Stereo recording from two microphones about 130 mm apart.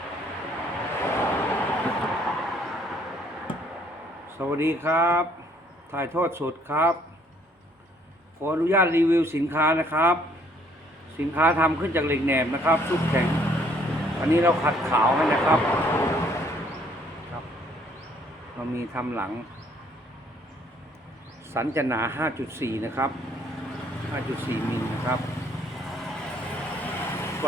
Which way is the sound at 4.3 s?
20° right (ahead or behind).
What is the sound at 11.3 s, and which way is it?
A man's voice, 15° right (ahead or behind).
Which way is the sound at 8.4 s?
20° right (ahead or behind).